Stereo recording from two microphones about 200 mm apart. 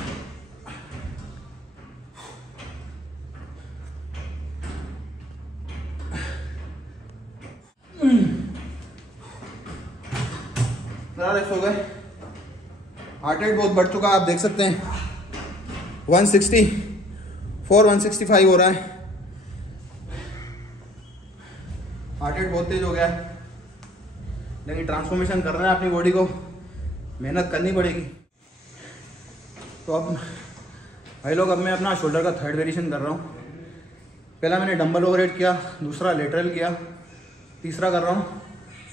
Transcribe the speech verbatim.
Wraps हो गए। Heart rate बहुत बढ़ चुका है, आप देख सकते हैं one sixty four one sixty five हो रहा है। हार्ट रेट बहुत तेज हो गया है, लेकिन ट्रांसफॉर्मेशन करना है अपनी बॉडी को, मेहनत करनी पड़ेगी। तो अब भाई लोग, अब मैं अपना शोल्डर का थर्ड वेरिएशन कर रहा हूँ। पहला मैंने डंबल ओवरहेड किया, दूसरा लेटरल किया, तीसरा कर रहा हूँ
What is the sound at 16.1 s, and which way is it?
A man's voice, 35° left (ahead or behind).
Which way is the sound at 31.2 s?
5° left (ahead or behind).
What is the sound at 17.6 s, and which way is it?
A man's voice, 40° left (ahead or behind).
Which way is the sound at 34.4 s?
5° left (ahead or behind).